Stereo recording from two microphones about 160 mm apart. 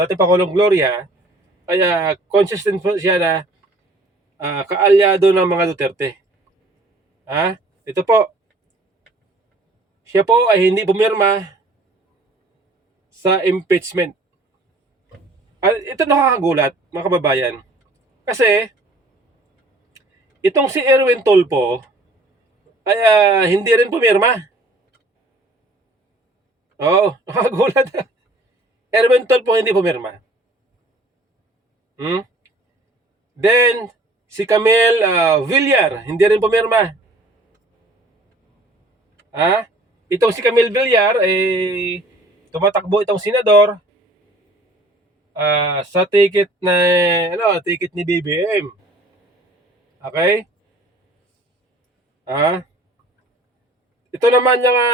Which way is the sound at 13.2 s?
20° right (ahead or behind).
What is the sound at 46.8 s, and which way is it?
Speech, 20° right (ahead or behind).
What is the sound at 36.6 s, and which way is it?
Speech, 15° right (ahead or behind).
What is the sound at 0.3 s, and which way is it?
Speech, 25° right (ahead or behind).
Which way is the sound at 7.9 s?
20° right (ahead or behind).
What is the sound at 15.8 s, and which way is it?
Speech, 20° right (ahead or behind).